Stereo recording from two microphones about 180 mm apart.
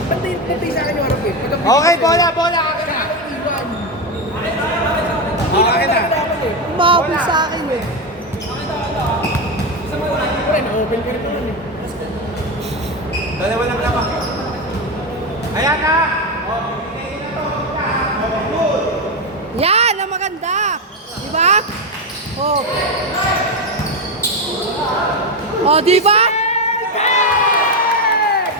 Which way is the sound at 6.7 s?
30° right (ahead or behind).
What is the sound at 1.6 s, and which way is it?
A man's voice, 15° left (ahead or behind).